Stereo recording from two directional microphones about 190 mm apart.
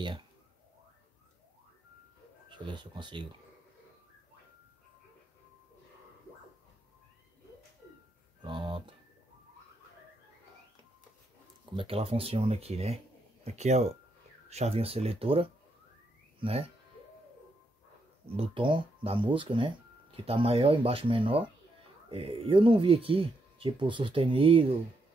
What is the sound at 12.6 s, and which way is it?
Speech, 35° right (ahead or behind).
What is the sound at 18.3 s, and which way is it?
Speech, 25° right (ahead or behind).